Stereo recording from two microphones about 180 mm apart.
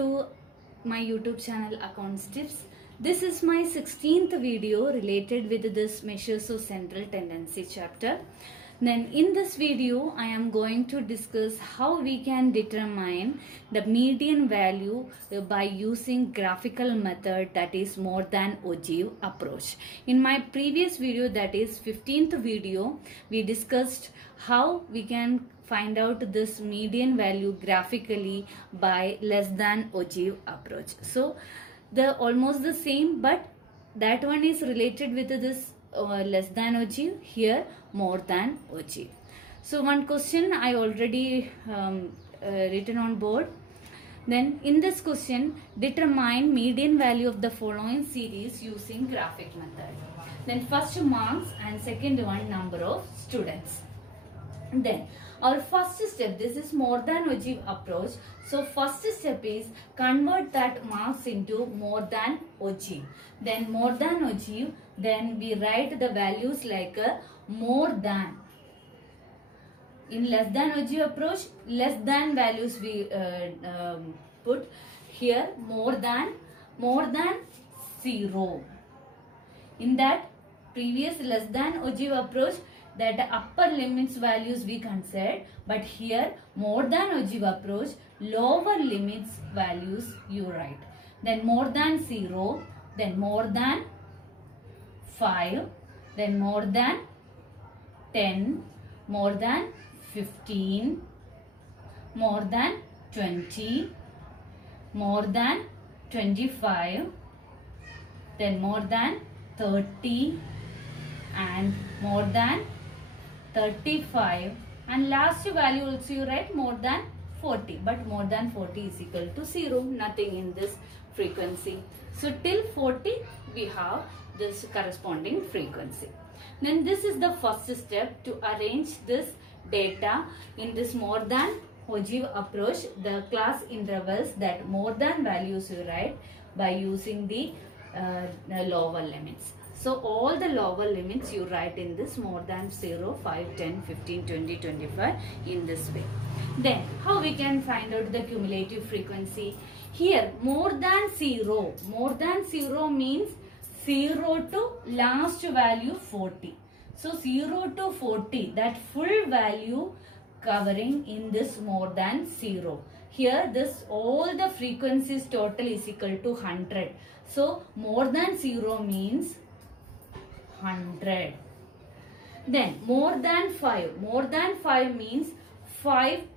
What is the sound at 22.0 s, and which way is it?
A woman's voice, 55° right (ahead or behind).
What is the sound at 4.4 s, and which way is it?
A woman's voice, 50° right (ahead or behind).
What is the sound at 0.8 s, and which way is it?
A woman's voice, 55° right (ahead or behind).